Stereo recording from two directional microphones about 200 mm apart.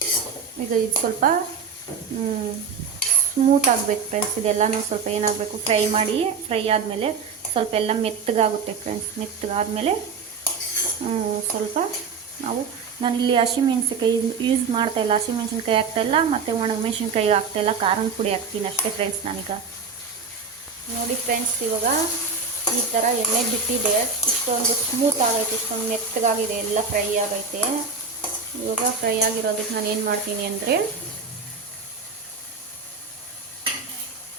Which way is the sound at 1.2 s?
40° right (ahead or behind).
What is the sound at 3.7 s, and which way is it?
Stir, 40° right (ahead or behind).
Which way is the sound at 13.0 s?
25° right (ahead or behind).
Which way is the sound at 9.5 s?
35° right (ahead or behind).